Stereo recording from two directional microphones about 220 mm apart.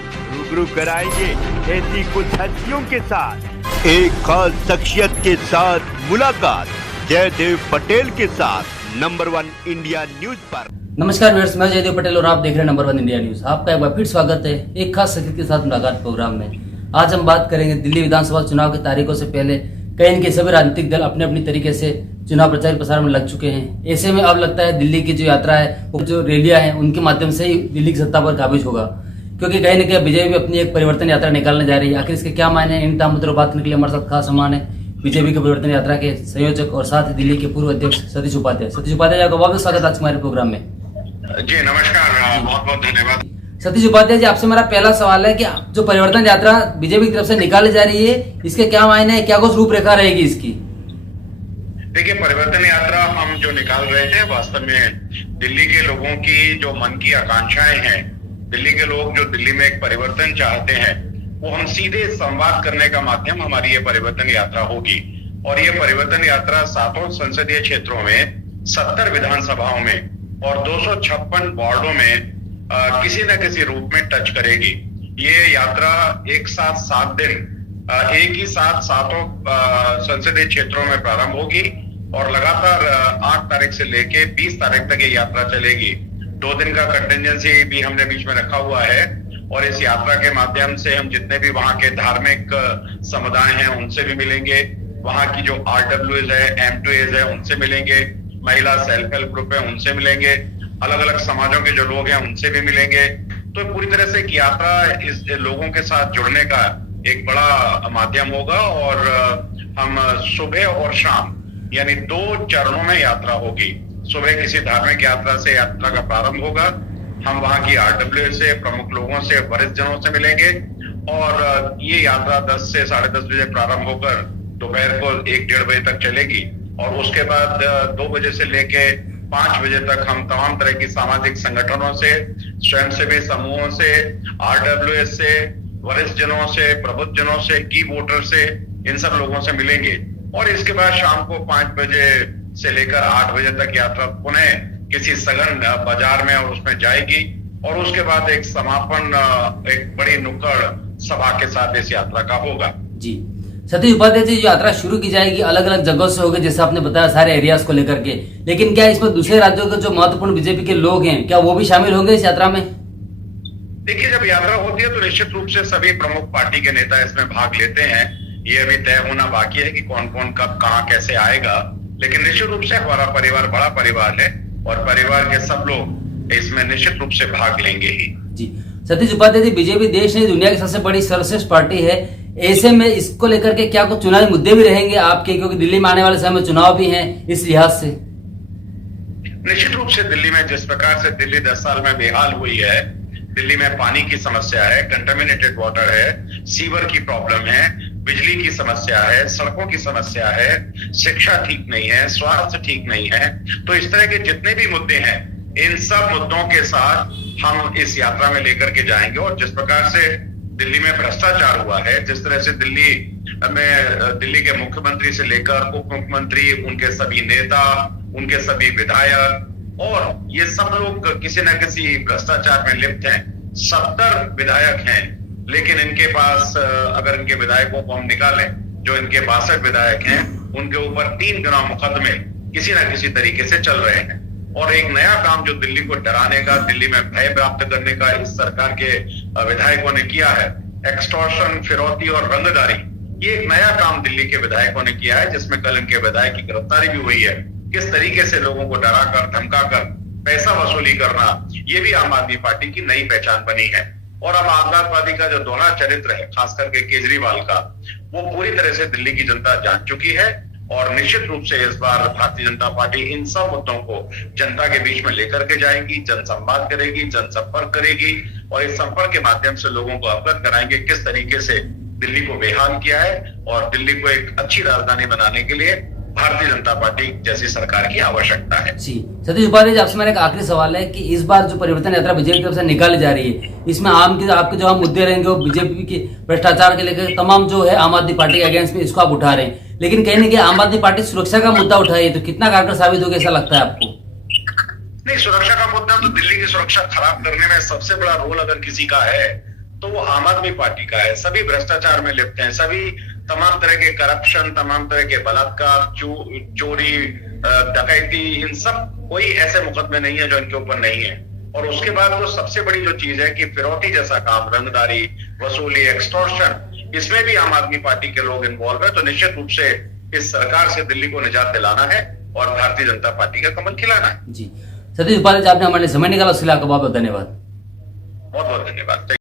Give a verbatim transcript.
रूबरू कराएंगे ऐसी कुछ हस्तियों के साथ। एक खास शख्सियत के साथ मुलाकात, जयदेव पटेल के साथ नंबर वन इंडिया न्यूज पर। नमस्कार व्यूअर्स, मैं जयदेव पटेल और आप देख रहे हैं नंबर वन इंडिया न्यूज। आपका एक बार फिर स्वागत है एक खास शख्सियत के साथ मुलाकात प्रोग्राम में। आज हम बात करेंगे दिल्ली विधानसभा चुनाव की तारीखों से पहले कई इनके सभी राजनीतिक दल अपने अपने तरीके से चुनाव प्रचार प्रसार में लग चुके हैं। ऐसे में अब लगता है दिल्ली की जो यात्रा है, वो जो रैलियां हैं, उनके माध्यम से ही दिल्ली की सत्ता पर काबिज होगा, क्योंकि कहीं न कहीं बीजेपी भी अपनी एक परिवर्तन यात्रा निकालने जा रही है। आखिर इसके क्या मायने हैं, इन तमाम मुद्दों पर बात करने के लिए हमारे साथ खास मेहमान है बीजेपी की परिवर्तन यात्रा के संयोजक और साथ ही दिल्ली के पूर्व अध्यक्ष सतीश उपाध्याय। सतीश उपाध्याय का बहुत स्वागत आज हमारे प्रोग्राम में। जी नमस्कार, बहुत बहुत धन्यवाद। सतीश उपाध्याय जी, आपसे मेरा पहला सवाल है कि जो परिवर्तन यात्रा बीजेपी की तरफ से निकाली जा रही है, इसके क्या मायने है, क्या कुछ रूपरेखा रहेगी इसकी? देखिए, परिवर्तन यात्रा हम जो निकाल रहे हैं, वास्तव में दिल्ली के लोगों की जो मन की आकांक्षाएं हैं, दिल्ली के लोग जो दिल्ली में एक परिवर्तन चाहते हैं, वो हम सीधे संवाद करने का माध्यम हमारी ये परिवर्तन यात्रा होगी। और ये परिवर्तन यात्रा सातों संसदीय क्षेत्रों में, सत्तर विधानसभाओं में और दो सौ छप्पन वार्डों में आ, किसी न किसी रूप में टच करेगी। ये यात्रा एक साथ सात दिन आ, एक ही साथ सातों संसदीय क्षेत्रों में प्रारंभ होगी और लगातार आठ तारीख से लेके बीस तारीख तक ये यात्रा चलेगी। दो दिन का कंटिजेंसी भी हमने बीच में रखा हुआ है और इस यात्रा के माध्यम से हम जितने भी वहां के धार्मिक समुदाय हैं उनसे भी मिलेंगे, वहां की जो आरडब्ल्यूएज है, एम टू एज है, उनसे मिलेंगे, महिला सेल्फ हेल्प ग्रुप है उनसे मिलेंगे, अलग अलग समाजों के जो लोग हैं उनसे भी मिलेंगे। तो पूरी तरह से एक यात्रा इस लोगों के साथ जुड़ने का एक बड़ा माध्यम होगा और हम सुबह और शाम यानी दो चरणों में यात्रा होगी। सुबह किसी धार्मिक यात्रा से यात्रा का प्रारंभ होगा, हम वहां की आरडब्ल्यू से, प्रमुख लोगों से, वरिष्ठ जनों से मिलेंगे और ये यात्रा दस से साढ़े दस बजे प्रारंभ होकर दोपहर को एक डेढ़ बजे तक चलेगी और उसके बाद दो बजे से लेके पांच बजे तक हम तमाम तरह की सामाजिक संगठनों से, स्वयंसेवी समूहों से, आरडब्ल्यूएस से, वरिष्ठ जनों से, प्रबुद्ध जनों से, की वोटर से, इन सब लोगों से मिलेंगे और इसके बाद शाम को पांच बजे से लेकर आठ बजे तक यात्रा पुनः किसी सघन बाजार में और उसमें जाएगी और उसके बाद एक समापन एक बड़ी नुक्कड़ सभा के साथ इस यात्रा का होगा। जी सतीश उपाध्याय जी, यात्रा शुरू की जाएगी अलग अलग जगहों से होगी, जैसे आपने बताया सारे एरियाज को लेकर के, लेकिन क्या इसमें दूसरे राज्यों के जो महत्वपूर्ण बीजेपी के लोग हैं, क्या वो भी शामिल होंगे इस यात्रा में? देखिए, जब यात्रा होती है तो निश्चित रूप से सभी प्रमुख पार्टी के नेता इसमें भाग लेते हैं। ये अभी तय होना बाकी है कि कौन कौन कब कहाँ कैसे आएगा, लेकिन निश्चित रूप से हमारा परिवार बड़ा परिवार है और परिवार के सब लोग इसमें निश्चित रूप से भाग लेंगे ही। जी सतीश उपाध्याय जी, बीजेपी देश की दुनिया की सबसे बड़ी सर्वश्रेष्ठ पार्टी है, ऐसे में इसको लेकर के क्या कुछ चुनावी मुद्दे भी रहेंगे आपके, क्योंकि दिल्ली में आने वाले समय में चुनाव भी हैं, इस लिहाज से? निश्चित रूप से दिल्ली में जिस प्रकार से दिल्ली दस साल में बेहाल हुई है, दिल्ली में पानी की समस्या है, कंटामिनेटेड वाटर है, सीवर की प्रॉब्लम है, बिजली की समस्या है, सड़कों की समस्या है, शिक्षा ठीक नहीं है, स्वास्थ्य ठीक नहीं है, तो इस तरह के जितने भी मुद्दे हैं, इन सब मुद्दों के साथ हम इस यात्रा में लेकर के जाएंगे। और जिस प्रकार से दिल्ली में भ्रष्टाचार हुआ है, जिस तरह से दिल्ली में दिल्ली के मुख्यमंत्री से लेकर उप मुख्यमंत्री, उनके सभी नेता, उनके सभी विधायक और ये सब लोग किसी न किसी भ्रष्टाचार में लिप्त हैं। सत्तर विधायक हैं, लेकिन इनके पास अगर इनके विधायकों को हम निकालें, जो इनके बासठ विधायक हैं, उनके ऊपर तीन चुनाव मुकदमे किसी न किसी तरीके से चल रहे हैं। और एक नया काम जो दिल्ली को डराने का, दिल्ली में भय प्राप्त करने का इस सरकार के विधायकों ने किया है, एक्सटॉर्शन, फिरौती और रंगदारी, ये एक नया काम दिल्ली के विधायकों ने किया है, जिसमें कल इनके विधायक की गिरफ्तारी भी हुई है। किस तरीके से लोगों को डरा कर, धमका कर पैसा वसूली करना, ये भी आम आदमी पार्टी की नई पहचान बनी है। और अब आतंकवादी का जो दोहरा चरित्र है, खास करके केजरीवाल का, वो पूरी तरह से दिल्ली की जनता जान चुकी है। और निश्चित रूप से इस बार भारतीय जनता पार्टी इन सब मुद्दों को जनता के बीच में लेकर के जाएगी, जनसंवाद करेगी, जनसंपर्क करेगी और इस संपर्क के माध्यम से लोगों को अवगत कराएंगे किस तरीके से दिल्ली को बेहाल किया है और दिल्ली को एक अच्छी राजधानी बनाने के लिए भारतीय जनता पार्टी जैसी सरकार की आवश्यकता है। जी सतीश उपाध्याय जी, आपसे मेरा एक आखिरी सवाल है कि इस बार जो परिवर्तन यात्रा बीजेपी की तरफ से निकाली जा रही है, इसमें आम के आपके जो मुद्दे रहेंगे वो बीजेपी के भ्रष्टाचार के लेकर तमाम जो है आम आदमी पार्टी के अगेंस्ट में इसको आप उठा रहे हैं, लेकिन कहीं ना कहीं आम आदमी पार्टी सुरक्षा का मुद्दा उठाई है, तो कितना कारगर साबित होगा ऐसा लगता है आपको? नहीं, सुरक्षा का मुद्दा तो दिल्ली की सुरक्षा खराब करने में सबसे बड़ा रोल अगर किसी का है तो वो आम आदमी पार्टी का है। सभी भ्रष्टाचार में लिप्त हैं, सभी तमाम तरह के करप्शन, तमाम तरह के बलात्कार, चो, चोरी, डकैती, इन सब कोई ऐसे मुकदमे नहीं है जो इनके ऊपर नहीं है। और उसके बाद तो सबसे बड़ी जो चीज है कि फिरौती जैसा काम, रंगदारी, वसूली, एक्सटॉर्शन, इसमें भी आम आदमी पार्टी के लोग इन्वॉल्व है। तो निश्चित रूप से इस सरकार से दिल्ली को निजात दिलाना है और भारतीय जनता पार्टी का कमल खिलाना है। जी सतीश उपाध्याय, आपने हमारे समय निकाला, उसके लिए आपका बहुत बहुत धन्यवाद। बहुत बहुत धन्यवाद।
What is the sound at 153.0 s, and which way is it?
A man's voice, centre (ahead or behind).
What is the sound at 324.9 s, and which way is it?
A man's voice, centre (ahead or behind).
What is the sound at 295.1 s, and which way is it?
A man's voice, 35° left (ahead or behind).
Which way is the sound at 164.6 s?
35° left (ahead or behind).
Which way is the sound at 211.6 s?
35° left (ahead or behind).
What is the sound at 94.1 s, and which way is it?
A man's voice, 35° left (ahead or behind).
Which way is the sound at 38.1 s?
Centre (ahead or behind).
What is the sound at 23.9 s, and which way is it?
A man's voice, centre (ahead or behind).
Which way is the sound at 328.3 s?
35° left (ahead or behind).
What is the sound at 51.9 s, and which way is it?
A man's voice, 35° left (ahead or behind).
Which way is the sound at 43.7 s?
Centre (ahead or behind).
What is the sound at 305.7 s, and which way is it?
Fowl, 35° left (ahead or behind).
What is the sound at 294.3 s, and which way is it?
Bird, 35° left (ahead or behind).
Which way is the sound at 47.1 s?
Centre (ahead or behind).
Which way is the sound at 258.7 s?
35° left (ahead or behind).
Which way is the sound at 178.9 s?
Centre (ahead or behind).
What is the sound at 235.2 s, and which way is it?
A man's voice, 35° left (ahead or behind).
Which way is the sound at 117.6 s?
35° left (ahead or behind).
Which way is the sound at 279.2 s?
Centre (ahead or behind).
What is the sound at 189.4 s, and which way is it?
A man's voice, 35° left (ahead or behind).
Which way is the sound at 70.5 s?
35° left (ahead or behind).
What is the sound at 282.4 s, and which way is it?
Speech, centre (ahead or behind).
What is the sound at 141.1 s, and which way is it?
A man's voice, 35° left (ahead or behind).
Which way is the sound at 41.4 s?
35° left (ahead or behind).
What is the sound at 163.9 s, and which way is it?
A man's voice, 35° left (ahead or behind).